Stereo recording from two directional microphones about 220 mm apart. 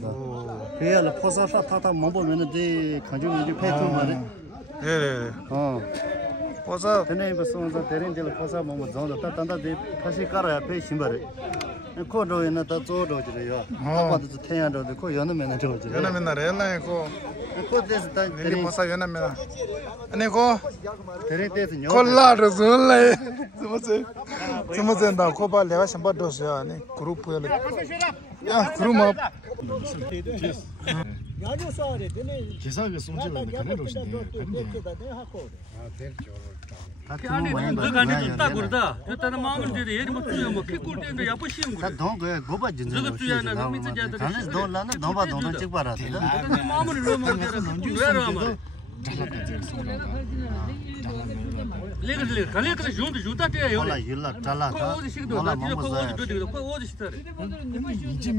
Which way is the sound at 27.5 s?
45° left (ahead or behind).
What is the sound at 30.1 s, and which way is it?
Speech, 35° left (ahead or behind).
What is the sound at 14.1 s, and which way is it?
A man's voice, 20° left (ahead or behind).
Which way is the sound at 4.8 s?
5° left (ahead or behind).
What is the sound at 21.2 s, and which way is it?
Speech, 40° left (ahead or behind).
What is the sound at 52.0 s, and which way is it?
Speech, centre (ahead or behind).